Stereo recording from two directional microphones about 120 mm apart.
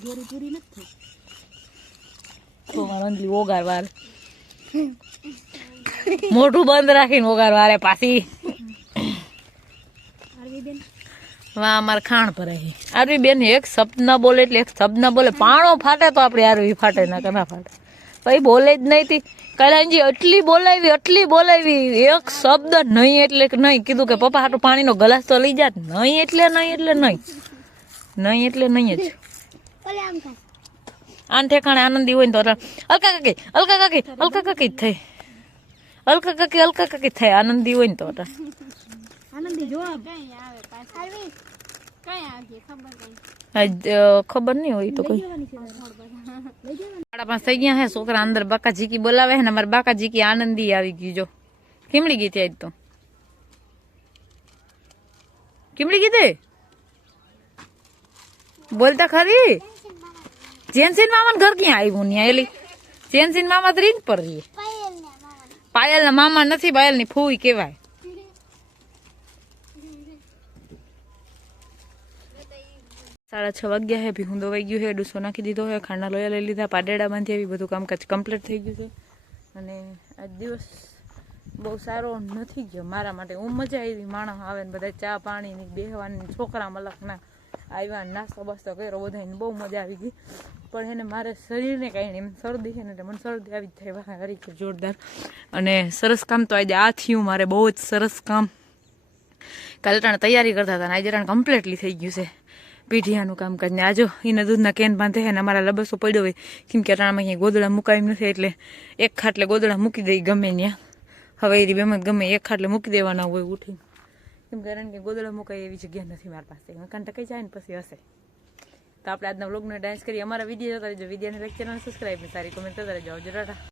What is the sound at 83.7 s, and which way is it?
Speech, 10° right (ahead or behind).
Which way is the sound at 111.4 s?
20° right (ahead or behind).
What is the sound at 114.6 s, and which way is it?
Speech, 25° right (ahead or behind).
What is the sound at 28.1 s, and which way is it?
A woman's voice, 20° right (ahead or behind).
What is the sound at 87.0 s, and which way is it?
Speech, 25° right (ahead or behind).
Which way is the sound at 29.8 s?
75° right (ahead or behind).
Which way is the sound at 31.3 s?
Centre (ahead or behind).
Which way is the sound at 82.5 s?
35° right (ahead or behind).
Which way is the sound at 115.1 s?
5° right (ahead or behind).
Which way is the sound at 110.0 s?
25° right (ahead or behind).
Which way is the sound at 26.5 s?
5° right (ahead or behind).